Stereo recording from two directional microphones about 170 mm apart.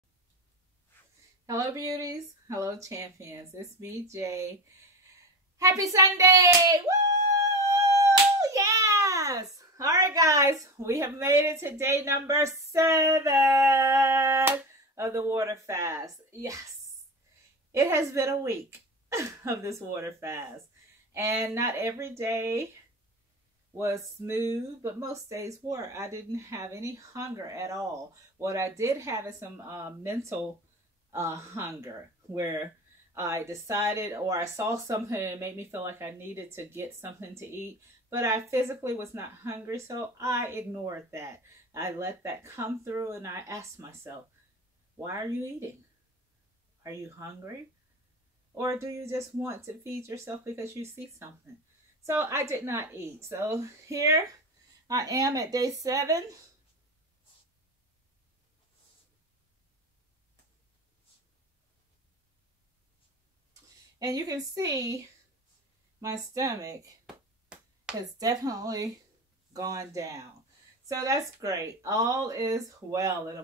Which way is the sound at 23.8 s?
15° right (ahead or behind).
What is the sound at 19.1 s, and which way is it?
Speech, 15° right (ahead or behind).